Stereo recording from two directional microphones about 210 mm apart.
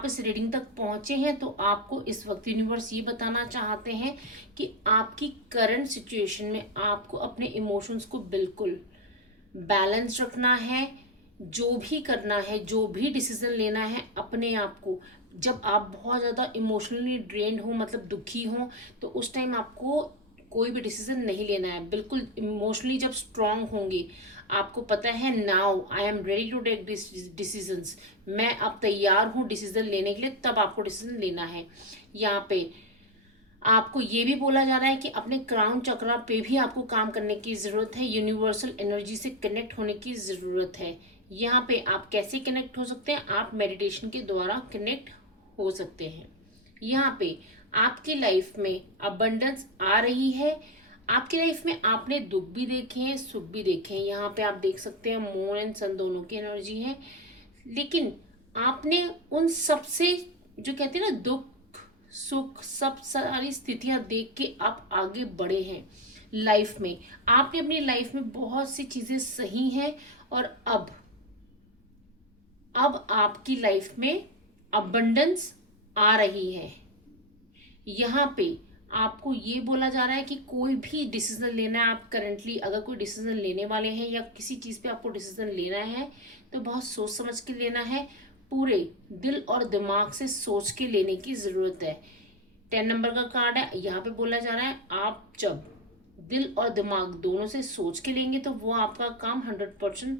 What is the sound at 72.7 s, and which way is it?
A woman's voice, 35° right (ahead or behind).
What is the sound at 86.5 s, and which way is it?
A woman's voice, 35° right (ahead or behind).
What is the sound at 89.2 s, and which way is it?
A woman's voice, 35° right (ahead or behind).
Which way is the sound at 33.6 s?
35° right (ahead or behind).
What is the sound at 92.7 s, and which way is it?
A woman's voice, 40° right (ahead or behind).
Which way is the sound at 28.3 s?
35° right (ahead or behind).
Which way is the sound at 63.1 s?
35° right (ahead or behind).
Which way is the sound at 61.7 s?
35° right (ahead or behind).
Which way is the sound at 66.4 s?
40° right (ahead or behind).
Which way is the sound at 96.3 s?
40° right (ahead or behind).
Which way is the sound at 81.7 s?
40° right (ahead or behind).